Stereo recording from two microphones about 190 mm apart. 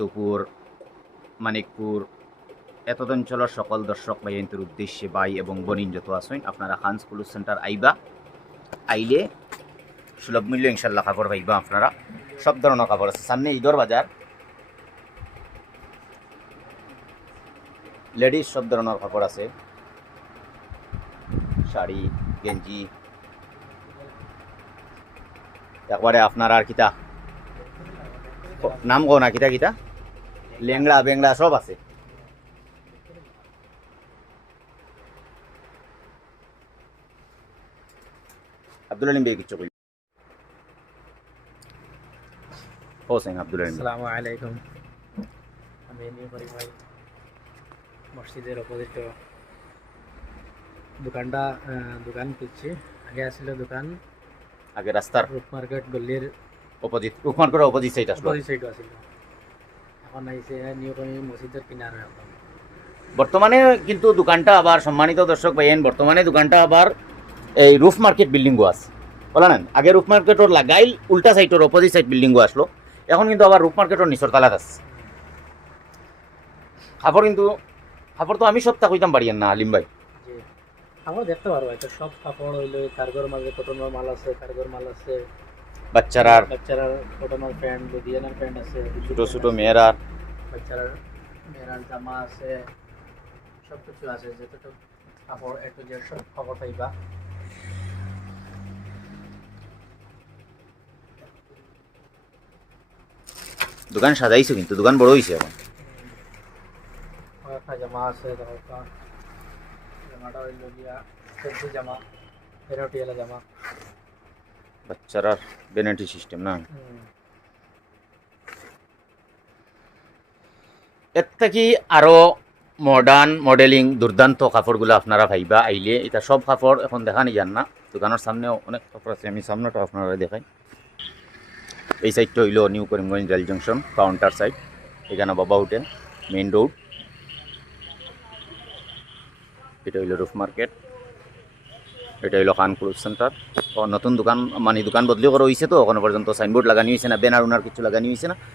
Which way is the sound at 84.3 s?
20° left (ahead or behind).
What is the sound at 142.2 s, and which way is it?
A man's voice, 5° right (ahead or behind).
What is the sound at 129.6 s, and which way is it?
Speech, 25° right (ahead or behind).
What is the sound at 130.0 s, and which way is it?
Speech, 5° right (ahead or behind).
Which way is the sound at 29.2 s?
10° right (ahead or behind).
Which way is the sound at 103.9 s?
Centre (ahead or behind).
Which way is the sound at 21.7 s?
30° left (ahead or behind).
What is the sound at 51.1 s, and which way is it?
Speech, centre (ahead or behind).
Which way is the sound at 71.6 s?
60° right (ahead or behind).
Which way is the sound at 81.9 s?
30° left (ahead or behind).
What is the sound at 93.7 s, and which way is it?
Speech, 10° left (ahead or behind).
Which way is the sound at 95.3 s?
35° left (ahead or behind).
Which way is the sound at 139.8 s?
5° right (ahead or behind).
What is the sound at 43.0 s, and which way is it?
Speech, 10° right (ahead or behind).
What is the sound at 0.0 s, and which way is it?
Speech, 5° left (ahead or behind).